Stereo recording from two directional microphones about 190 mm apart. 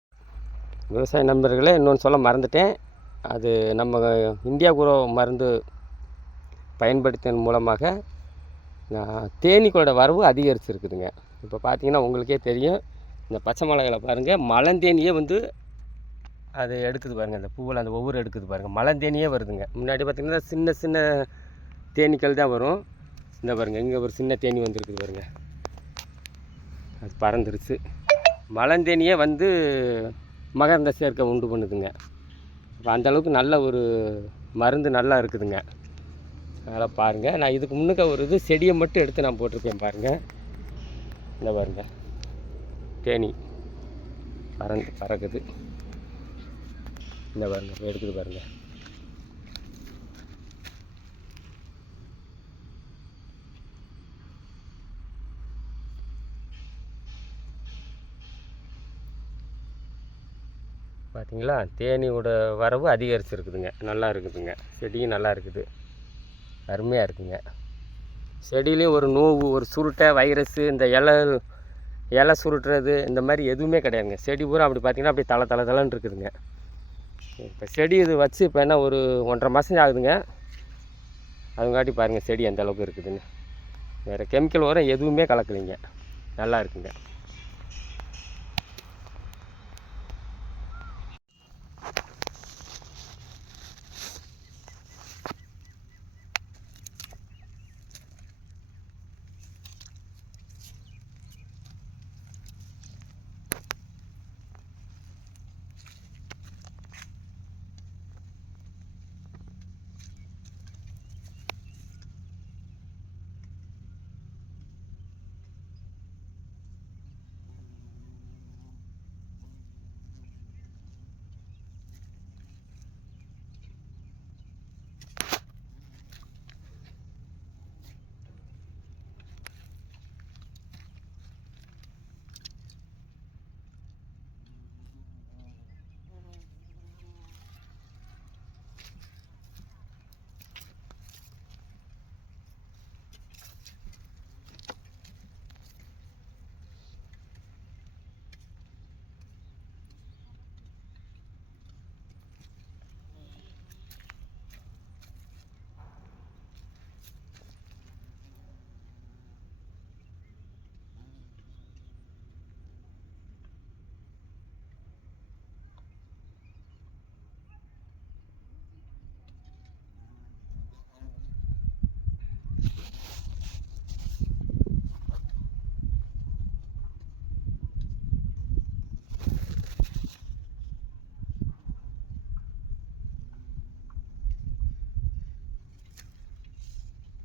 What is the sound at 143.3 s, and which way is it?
Horse, 45° right (ahead or behind).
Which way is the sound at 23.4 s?
5° left (ahead or behind).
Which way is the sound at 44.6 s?
10° left (ahead or behind).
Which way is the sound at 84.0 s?
Centre (ahead or behind).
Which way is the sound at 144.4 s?
50° right (ahead or behind).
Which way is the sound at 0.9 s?
15° left (ahead or behind).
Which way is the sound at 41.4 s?
30° left (ahead or behind).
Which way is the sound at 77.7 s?
5° left (ahead or behind).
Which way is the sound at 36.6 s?
30° left (ahead or behind).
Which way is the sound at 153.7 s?
55° right (ahead or behind).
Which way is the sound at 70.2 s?
10° left (ahead or behind).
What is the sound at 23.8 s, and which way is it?
Speech, 15° right (ahead or behind).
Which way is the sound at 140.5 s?
45° right (ahead or behind).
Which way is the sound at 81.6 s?
5° left (ahead or behind).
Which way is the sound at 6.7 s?
15° left (ahead or behind).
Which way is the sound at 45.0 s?
30° left (ahead or behind).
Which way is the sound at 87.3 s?
10° left (ahead or behind).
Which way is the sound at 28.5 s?
5° left (ahead or behind).